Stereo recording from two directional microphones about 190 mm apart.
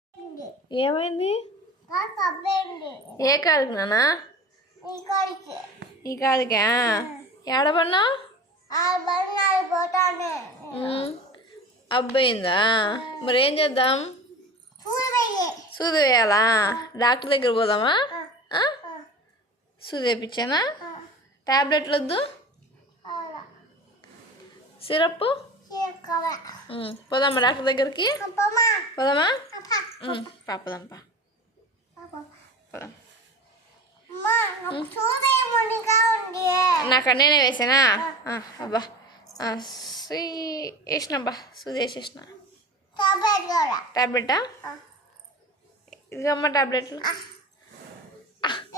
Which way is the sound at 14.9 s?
15° left (ahead or behind).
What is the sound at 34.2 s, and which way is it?
Babbling, 10° left (ahead or behind).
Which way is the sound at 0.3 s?
25° left (ahead or behind).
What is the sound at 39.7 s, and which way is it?
A woman's voice, centre (ahead or behind).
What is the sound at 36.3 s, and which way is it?
A child's voice, 15° left (ahead or behind).